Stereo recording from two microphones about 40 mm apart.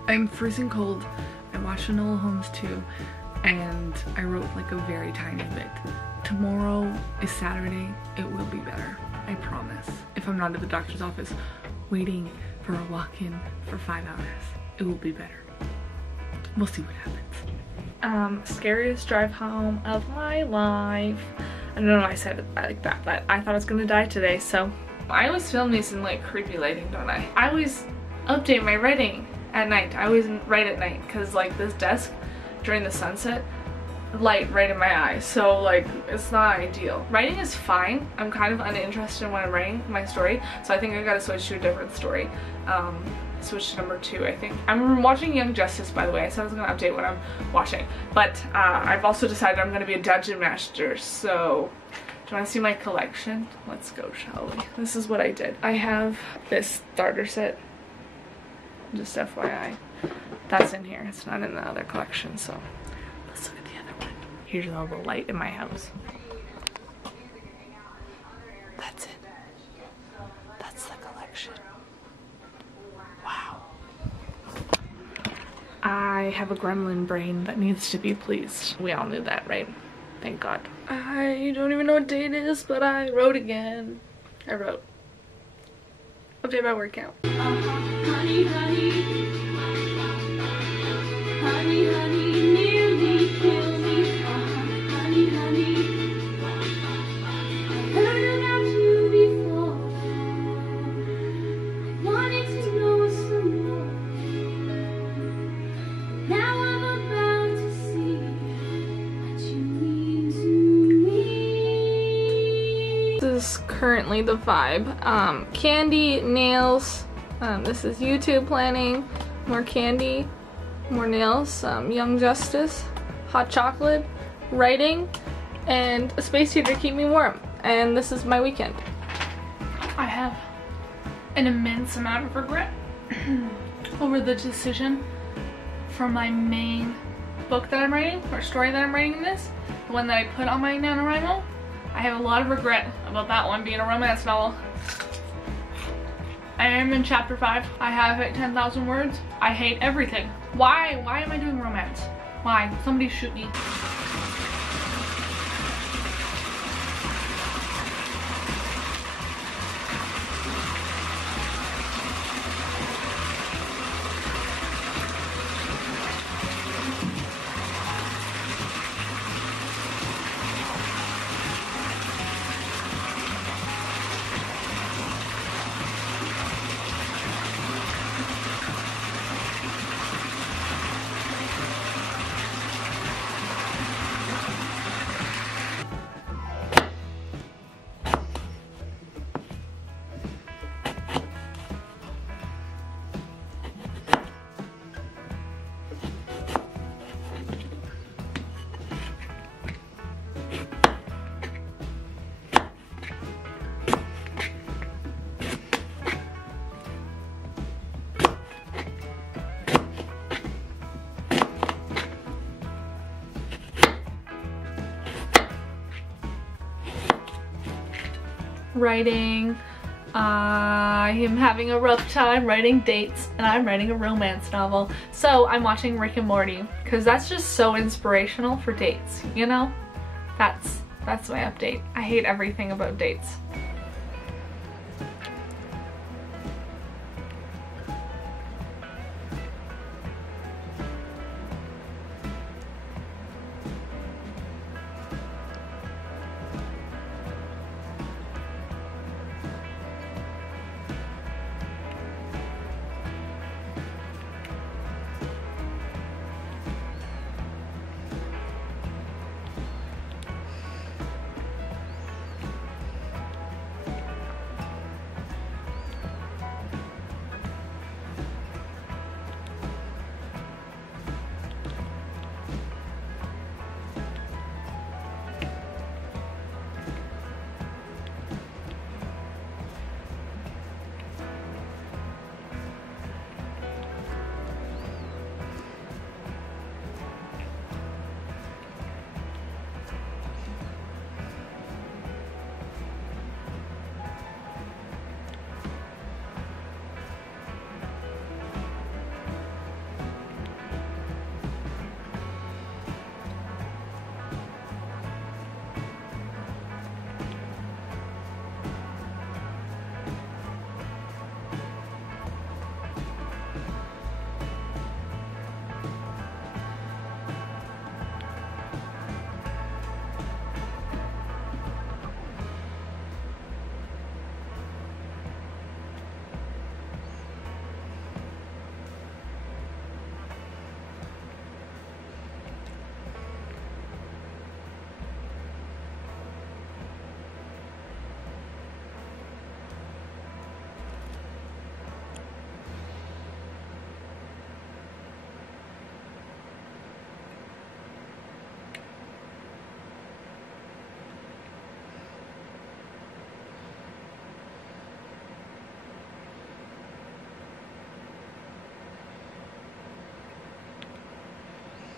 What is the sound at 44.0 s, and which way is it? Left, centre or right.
Speech, centre.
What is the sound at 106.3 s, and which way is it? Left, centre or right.
Music, centre.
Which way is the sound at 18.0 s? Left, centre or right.
Centre.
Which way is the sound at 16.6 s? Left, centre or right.
Right.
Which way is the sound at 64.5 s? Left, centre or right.
Centre.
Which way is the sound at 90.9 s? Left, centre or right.
Centre.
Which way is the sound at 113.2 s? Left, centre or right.
Centre.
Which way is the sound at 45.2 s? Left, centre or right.
Centre.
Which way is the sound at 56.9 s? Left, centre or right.
Centre.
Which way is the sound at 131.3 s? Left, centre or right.
Centre.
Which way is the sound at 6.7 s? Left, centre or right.
Centre.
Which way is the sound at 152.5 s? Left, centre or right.
Centre.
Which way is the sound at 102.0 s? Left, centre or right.
Centre.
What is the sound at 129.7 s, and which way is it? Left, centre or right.
Music, centre.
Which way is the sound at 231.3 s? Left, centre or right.
Centre.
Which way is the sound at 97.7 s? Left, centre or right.
Centre.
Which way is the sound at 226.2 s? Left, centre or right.
Centre.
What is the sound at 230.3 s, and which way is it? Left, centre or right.
Music, centre.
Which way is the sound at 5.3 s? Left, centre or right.
Centre.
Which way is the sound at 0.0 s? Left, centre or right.
Centre.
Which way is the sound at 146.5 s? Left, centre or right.
Centre.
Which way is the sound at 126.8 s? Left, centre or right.
Centre.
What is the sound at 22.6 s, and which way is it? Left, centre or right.
Speech, centre.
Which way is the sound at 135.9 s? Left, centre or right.
Centre.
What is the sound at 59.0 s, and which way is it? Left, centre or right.
A woman's voice, centre.